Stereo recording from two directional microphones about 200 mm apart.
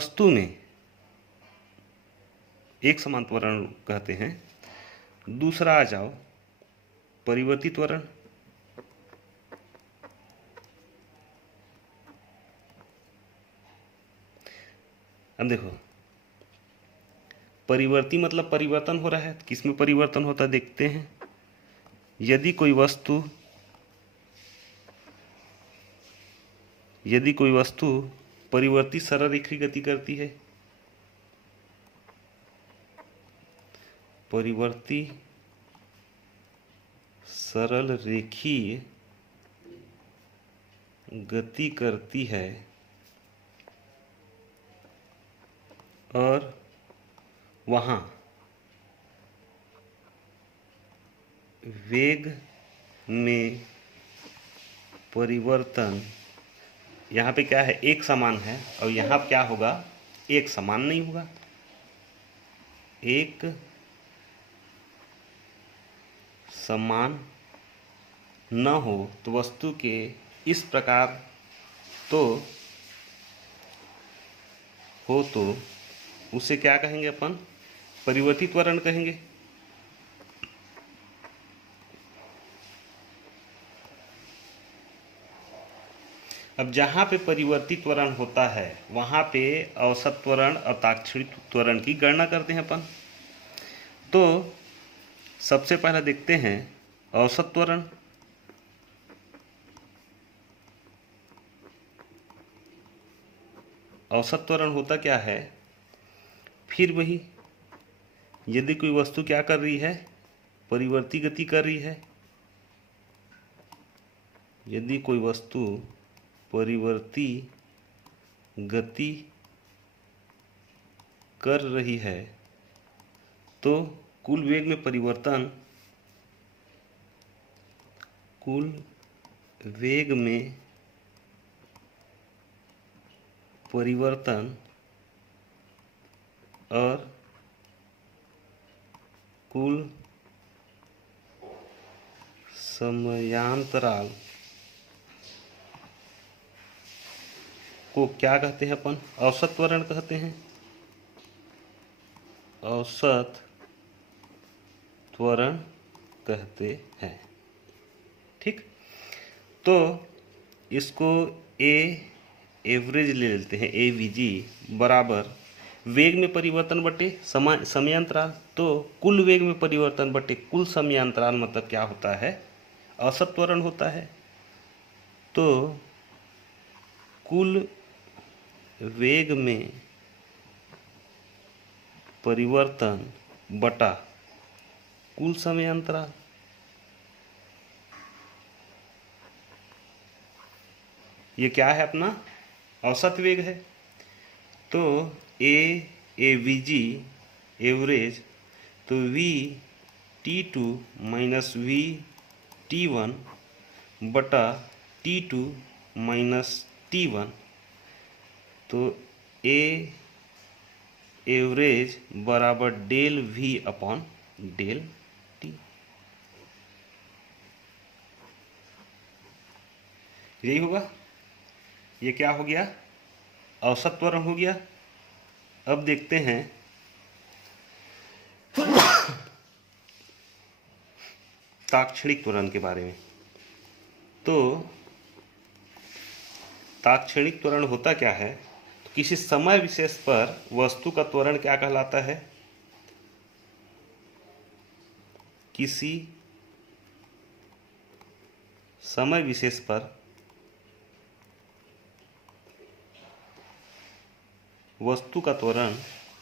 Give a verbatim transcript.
वस्तु में एक समान त्वरण कहते हैं। दूसरा आ जाओ परिवर्तित त्वरण, अब देखो परिवर्ती मतलब परिवर्तन हो रहा है, किसमें परिवर्तन होता है देखते हैं। यदि कोई वस्तु यदि कोई वस्तु परिवर्तित सरल रेखीय गति करती है, परिवर्ती सरल रेखीय गति करती है और वहाँ वेग में परिवर्तन, यहाँ पे क्या है एक समान है और यहाँ क्या होगा एक समान नहीं होगा, एक समान न हो तो वस्तु के इस प्रकार तो हो तो उसे क्या कहेंगे अपन परिवर्तित त्वरण कहेंगे। अब जहाँ पे परिवर्तित त्वरण होता है वहाँ पे औसत त्वरण और ताक्षणिक त्वरण की गणना करते हैं अपन। तो सबसे पहले देखते हैं औसत त्वरण। औसत त्वरण होता क्या है, फिर वही यदि कोई वस्तु क्या कर रही है परिवर्ती गति कर रही है, यदि कोई वस्तु परिवर्ती गति कर रही है तो कुल वेग में परिवर्तन, कुल वेग में परिवर्तन और कुल समयांतराल को क्या कहते हैं अपन औसत त्वरण कहते हैं। औसत त्वरण कहते हैं। ठीक, तो इसको ए एवरेज ले लेते हैं, ए वी जी बराबर वेग में परिवर्तन बटे समय समयांतराल। तो कुल वेग में परिवर्तन बटे कुल समयांतराल मतलब क्या होता है औसत त्वरण होता है। तो कुल वेग में परिवर्तन बटा कुल समयांतराल, ये क्या है अपना औसत वेग है। तो ए ए वी जी एवरेज, तो we T to minus we T one बटा T to minus T one, तो ए एवरेज बराबर del we upon del T. यही होगा, ये क्या हो गया औसत त्वरण हो गया। अब देखते हैं ताक्षणिक त्वरण के बारे में। तो ताक्षणिक त्वरण होता क्या है, तो किसी समय विशेष पर वस्तु का त्वरण क्या कहलाता है, किसी समय विशेष पर वस्तु का त्वरण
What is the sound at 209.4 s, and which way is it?
Speech, 35° right (ahead or behind).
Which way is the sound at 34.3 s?
35° right (ahead or behind).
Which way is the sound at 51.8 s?
45° right (ahead or behind).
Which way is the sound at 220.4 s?
40° right (ahead or behind).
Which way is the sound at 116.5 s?
40° right (ahead or behind).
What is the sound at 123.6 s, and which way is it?
A man's voice, 40° right (ahead or behind).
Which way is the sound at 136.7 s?
40° right (ahead or behind).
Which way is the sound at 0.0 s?
50° right (ahead or behind).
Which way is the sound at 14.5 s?
45° right (ahead or behind).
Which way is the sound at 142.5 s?
35° right (ahead or behind).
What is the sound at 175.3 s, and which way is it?
Speech, 40° right (ahead or behind).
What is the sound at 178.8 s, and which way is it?
Speech, 35° right (ahead or behind).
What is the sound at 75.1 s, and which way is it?
A man's voice, 35° right (ahead or behind).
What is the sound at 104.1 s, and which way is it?
Speech, 45° right (ahead or behind).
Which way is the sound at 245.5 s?
35° right (ahead or behind).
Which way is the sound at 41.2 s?
30° right (ahead or behind).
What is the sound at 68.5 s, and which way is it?
Speech, 40° right (ahead or behind).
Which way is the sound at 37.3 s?
30° right (ahead or behind).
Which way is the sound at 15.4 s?
45° right (ahead or behind).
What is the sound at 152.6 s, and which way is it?
Speech, 30° right (ahead or behind).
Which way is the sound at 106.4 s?
45° right (ahead or behind).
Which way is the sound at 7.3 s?
50° right (ahead or behind).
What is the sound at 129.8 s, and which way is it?
A man's voice, 45° right (ahead or behind).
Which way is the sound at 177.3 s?
40° right (ahead or behind).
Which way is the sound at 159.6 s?
40° right (ahead or behind).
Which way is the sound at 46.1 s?
45° right (ahead or behind).